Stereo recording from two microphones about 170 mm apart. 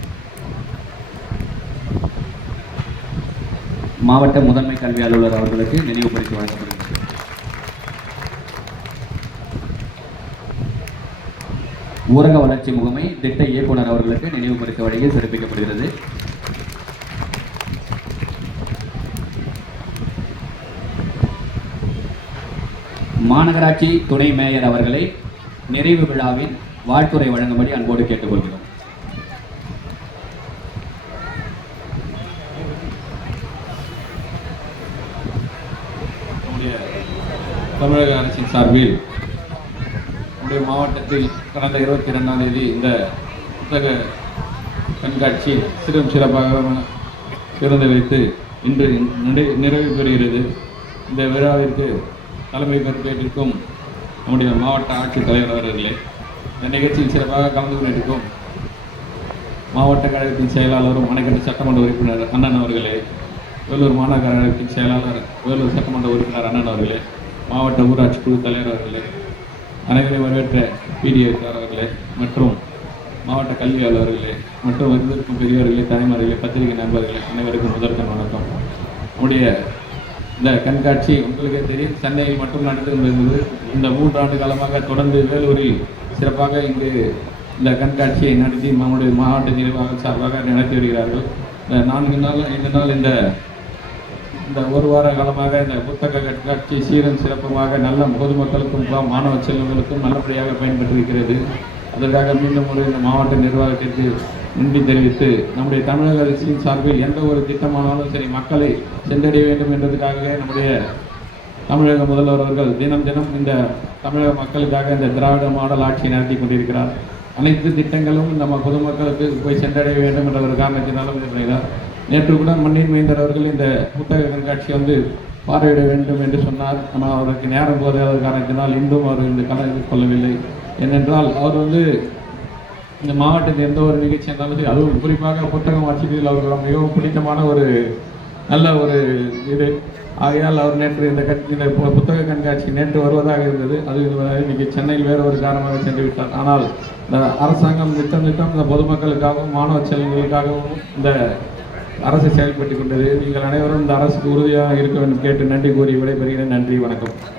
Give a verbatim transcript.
மாவட்ட முதன்மை கல்வி அலுவலர் அவர்களுக்கு நினைவு பரிசு வழங்கப்படுகிறது. ஊரக வளர்ச்சி முகமை திட்ட இயக்குனர் அவர்களுக்கு நினைவு பரிசு வழங்கி சிறப்பிக்கப்படுகிறது. மாநகராட்சி துணை மேயர் அவர்களை நிறைவு விழாவின் வாழ்த்துரை வழங்கும்படி அன்போடு கேட்டுக்கொள்கிறோம். தமிழக அரசின் சார்பில் நம்முடைய மாவட்டத்தில் கடந்த இருபத்தி இரண்டாம் தேதி இந்த புத்தக கண்காட்சி சிறும் சிறப்பாக திறந்து வைத்து இன்று நிறைவு பெறுகிறது. இந்த விழாவிற்கு தலைமை பொறுப்பேற்றிருக்கும் நம்முடைய மாவட்ட ஆட்சித்தலைவர் அவர்களே, இந்த நிகழ்ச்சியில் சிறப்பாக கலந்து கொண்டிருக்கும் மாவட்ட கழகத்தின் செயலாளரும் மணிக்கட்டு சட்டமன்ற உறுப்பினர் அண்ணன் அவர்களே, வேலூர் மாநகர கழகத்தின் செயலாளர் வேலூர் சட்டமன்ற உறுப்பினர் அண்ணன் அவர்களே, மாவட்ட ஊராட்சி குழு தலைவர் அவர்களே, அனைவரையும் வரவேற்ற பிடிஏக்கார் அவர்களே மற்றும் மாவட்ட கல்வி அலுவலர்களே மற்றும் வந்திருக்கும் பெரியவர்களே, தாய்மார்களே, பத்திரிகை நண்பர்களே, அனைவருக்கும் முதற்கண் வணக்கம். நம்முடைய இந்த கண்காட்சி உங்களுக்கே தெரியும், சென்னையில் மட்டும் நடந்து கொண்டிருந்தது. இந்த மூன்றாண்டு காலமாக தொடர்ந்து வேலூரில் சிறப்பாக இங்கு இந்த கண்காட்சியை நடத்தி நம்முடைய மாவட்ட நிர்வாகம் சார்பாக நடத்தி வருகிறார்கள். நான்கு நாள் ஐந்து நாள் இந்த இந்த ஒரு வார காலமாக இந்த புத்தக கண்காட்சி சீரும் சிறப்புமாக நல்ல பொதுமக்களுக்கும் மாணவ செல்வங்களுக்கும் நல்லபடியாக பயன்பெற்றிருக்கிறது. அதற்காக மீண்டும் ஒரு இந்த மாவட்ட நிர்வாகத்திற்கு நன்றி தெரிவித்து, நம்முடைய தமிழக அரசின் சார்பில் எந்த ஒரு திட்டமானாலும் சரி மக்களை சென்றடைய வேண்டும் என்பதற்காகவே நம்முடைய தமிழக முதல்வர் அவர்கள் தினம் தினம் இந்த தமிழக மக்களுக்காக இந்த திராவிட மாடல் ஆட்சியை நடத்தி கொண்டிருக்கிறார். அனைத்து திட்டங்களும் நம்ம பொதுமக்களுக்கு போய் சென்றடைய வேண்டும் என்ற ஒரு காரணத்தினாலும் இருக்கிறார். நேற்று கூட மண்ணின் மைந்தர் அவர்கள் இந்த புத்தக கண்காட்சி வந்து பார்வையிட வேண்டும் என்று சொன்னார். ஆனால் அவருக்கு நேரம் போதாத காரணத்தினால் இன்றும் அவர் இந்த கலந்து கொள்ளவில்லை. ஏனென்றால் அவர் வந்து இந்த மாவட்டத்தில் எந்த ஒரு நிகழ்ச்சி இருந்தாலும் சரி, அதுவும் குறிப்பாக புத்தகம் வாசிப்பதில் அவர்கள் மிகவும் பிடித்தமான ஒரு நல்ல ஒரு இது. ஆகையால் அவர் நேற்று இந்த இந்த புத்தக கண்காட்சி நேற்று வருவதாக இருந்தது. அது இன்றைக்கி சென்னையில் வேறு ஒரு காரணமாக சென்று விட்டார். ஆனால் இந்த அரசாங்கம் நித்தம் நித்தம் இந்த பொதுமக்களுக்காகவும் மாணவ செல்வங்களுக்காகவும் இந்த அரசு செயல்பட்டு கொண்டது. நீங்கள் அனைவரும் இந்த அரசுக்கு உறுதியாக இருக்க வேண்டும் கேட்டு நன்றி கூறி விடைபெறுகிறேன். நன்றி, வணக்கம்.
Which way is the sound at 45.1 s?
35° right (ahead or behind).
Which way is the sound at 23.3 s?
30° right (ahead or behind).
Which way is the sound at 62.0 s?
35° right (ahead or behind).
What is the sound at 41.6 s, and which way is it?
A man's voice, 35° right (ahead or behind).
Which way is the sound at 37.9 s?
35° right (ahead or behind).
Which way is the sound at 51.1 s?
35° right (ahead or behind).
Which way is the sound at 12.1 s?
25° right (ahead or behind).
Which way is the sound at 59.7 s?
35° right (ahead or behind).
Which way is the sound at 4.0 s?
25° right (ahead or behind).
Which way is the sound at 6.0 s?
55° left (ahead or behind).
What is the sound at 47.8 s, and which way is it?
A man's voice, 35° right (ahead or behind).